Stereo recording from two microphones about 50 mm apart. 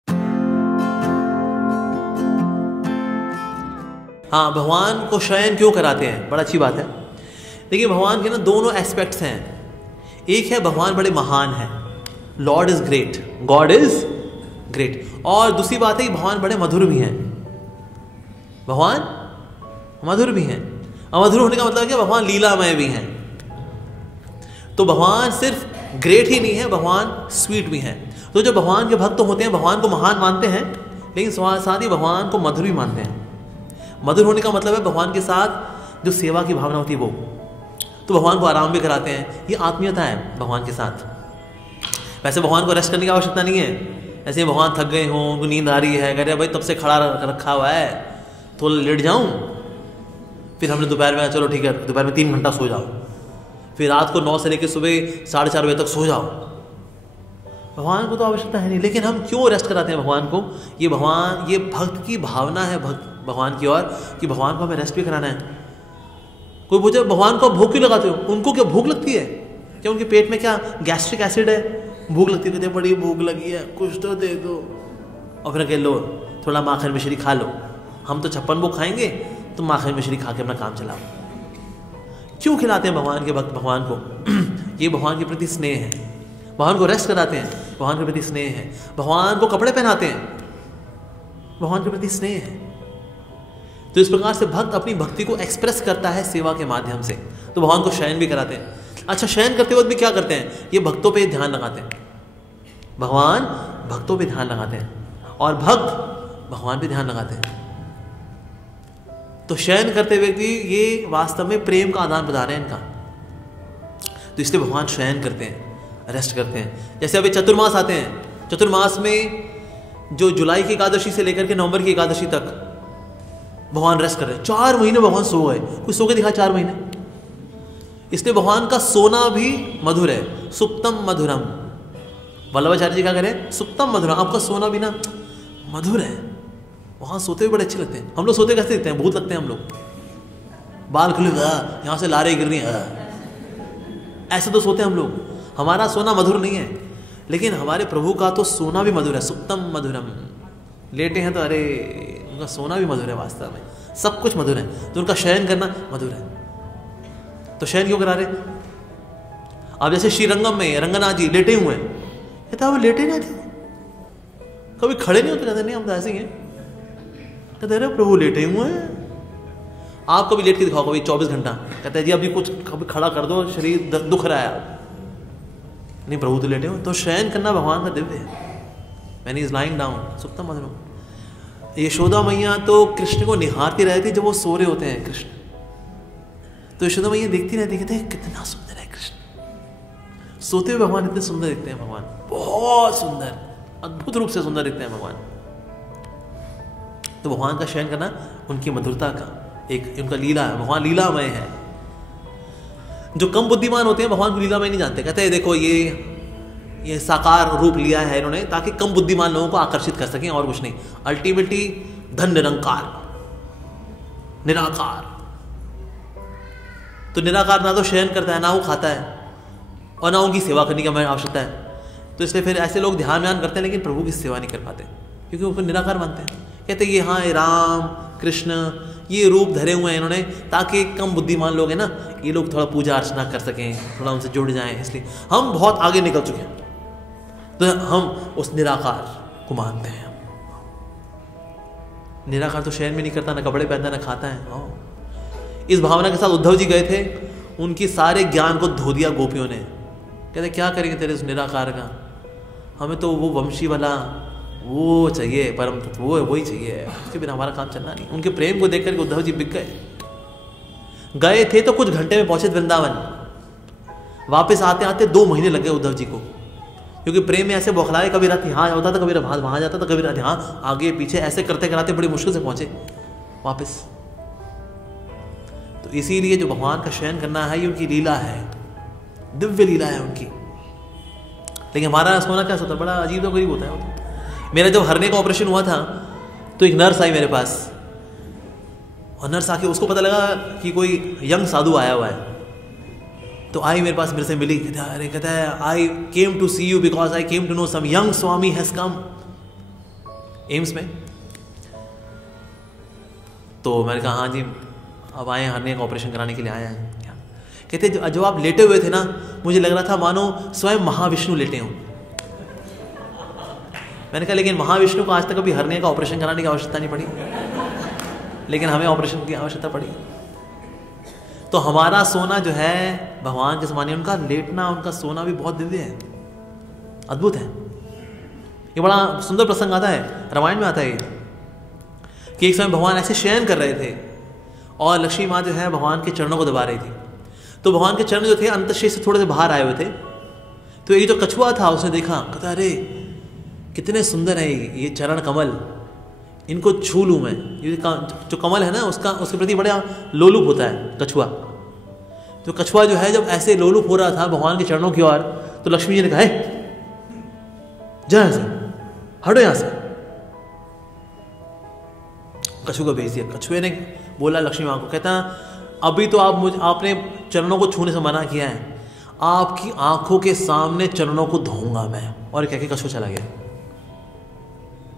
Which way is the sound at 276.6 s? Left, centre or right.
Centre.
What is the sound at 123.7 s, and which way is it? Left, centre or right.
A man's voice, centre.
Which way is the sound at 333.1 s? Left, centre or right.
Centre.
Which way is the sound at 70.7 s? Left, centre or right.
Centre.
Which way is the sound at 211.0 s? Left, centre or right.
Centre.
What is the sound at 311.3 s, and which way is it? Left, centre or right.
A man's voice, centre.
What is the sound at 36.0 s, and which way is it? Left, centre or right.
A man's voice, left.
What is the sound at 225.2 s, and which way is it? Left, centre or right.
A man's voice, centre.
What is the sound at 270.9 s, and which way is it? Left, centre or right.
A man's voice, centre.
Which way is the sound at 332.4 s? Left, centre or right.
Centre.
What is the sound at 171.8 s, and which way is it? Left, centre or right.
A man's voice, centre.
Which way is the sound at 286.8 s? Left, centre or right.
Centre.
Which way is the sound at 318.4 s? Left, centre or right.
Centre.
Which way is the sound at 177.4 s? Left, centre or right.
Left.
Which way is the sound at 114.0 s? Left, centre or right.
Centre.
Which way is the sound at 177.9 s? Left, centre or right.
Centre.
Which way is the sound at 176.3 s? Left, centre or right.
Centre.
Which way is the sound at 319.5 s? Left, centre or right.
Centre.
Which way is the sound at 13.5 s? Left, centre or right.
Centre.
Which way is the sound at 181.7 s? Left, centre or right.
Centre.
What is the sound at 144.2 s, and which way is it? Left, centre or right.
A woman's voice, centre.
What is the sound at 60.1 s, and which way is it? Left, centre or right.
A man's voice, right.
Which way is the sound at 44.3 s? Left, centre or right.
Centre.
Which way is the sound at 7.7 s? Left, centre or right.
Centre.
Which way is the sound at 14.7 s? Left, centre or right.
Centre.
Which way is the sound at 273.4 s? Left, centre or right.
Centre.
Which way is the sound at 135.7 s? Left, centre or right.
Centre.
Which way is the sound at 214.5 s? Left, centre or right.
Centre.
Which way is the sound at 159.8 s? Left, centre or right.
Centre.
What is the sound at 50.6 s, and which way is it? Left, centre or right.
A man's voice, centre.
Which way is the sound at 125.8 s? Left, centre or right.
Centre.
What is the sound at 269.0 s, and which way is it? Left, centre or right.
A man's voice, centre.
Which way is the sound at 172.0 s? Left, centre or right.
Left.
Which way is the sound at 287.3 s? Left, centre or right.
Centre.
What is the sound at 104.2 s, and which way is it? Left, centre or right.
A man's voice, left.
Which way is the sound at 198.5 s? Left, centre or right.
Left.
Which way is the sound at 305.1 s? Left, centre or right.
Centre.